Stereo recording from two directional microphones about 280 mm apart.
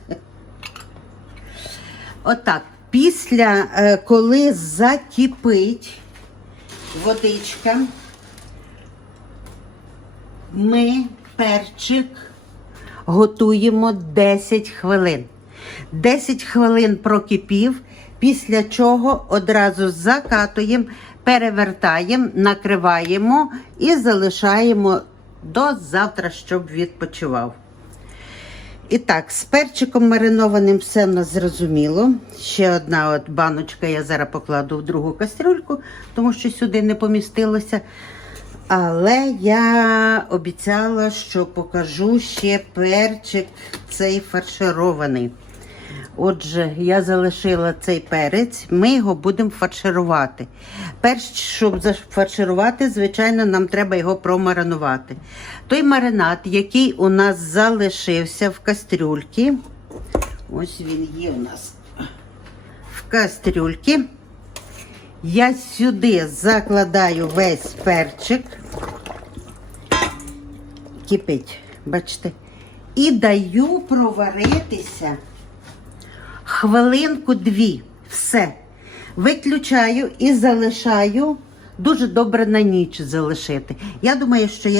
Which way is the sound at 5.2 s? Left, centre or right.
Centre.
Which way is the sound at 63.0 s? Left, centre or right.
Centre.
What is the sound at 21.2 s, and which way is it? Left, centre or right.
Speech, centre.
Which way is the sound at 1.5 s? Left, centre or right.
Centre.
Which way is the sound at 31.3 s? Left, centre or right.
Centre.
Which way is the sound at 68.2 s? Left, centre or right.
Centre.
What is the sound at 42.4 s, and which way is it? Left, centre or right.
Speech, centre.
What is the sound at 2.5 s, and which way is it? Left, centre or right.
Speech, centre.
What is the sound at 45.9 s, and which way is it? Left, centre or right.
Speech, centre.